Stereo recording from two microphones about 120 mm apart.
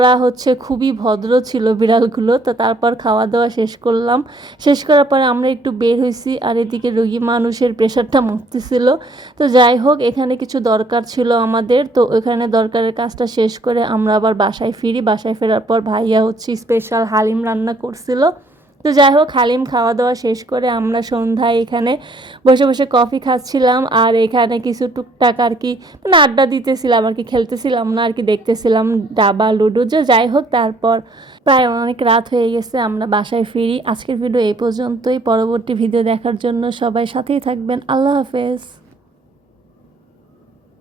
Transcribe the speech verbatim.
ওরা হচ্ছে খুবই ভদ্র ছিল বিড়ালগুলো। তো তারপর খাওয়া দাওয়া শেষ করলাম, শেষ করার পরে আমরা একটু বের হয়েছি। আর এদিকে রোগী মানুষের প্রেশারটা মারতেছিল। তো যাই হোক, এখানে কিছু দরকার ছিল আমাদের, তো ওখানে দরকারের কাজটা শেষ করে আমরা আবার বাসায় ফিরি। বাসায় ফেরার পর ভাইয়া হচ্ছে স্পেশাল হালিম রান্না করছিল। তো যাই হোক, হালিম খাওয়া দাওয়া শেষ করে আমরা সন্ধ্যায় এখানে বসে বসে কফি খাচ্ছিলাম। আর এখানে কিছু টুকটাক আর কি মানে আড্ডা দিতেছিলাম আর কি, খেলতেছিলাম না আর কি, দেখতেছিলাম ডাবা লুডো। যে যাই হোক, তারপর প্রায় অনেক রাত হয়ে গেছে, আমরা বাসায় ফিরি। আজকের ভিডিও এই পর্যন্তই। পরবর্তী ভিডিও দেখার জন্য সবাই সাথেই থাকবেন। আল্লাহ হাফেজ।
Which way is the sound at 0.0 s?
35° right (ahead or behind).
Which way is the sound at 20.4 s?
35° right (ahead or behind).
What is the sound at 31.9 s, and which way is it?
A woman's voice, 50° right (ahead or behind).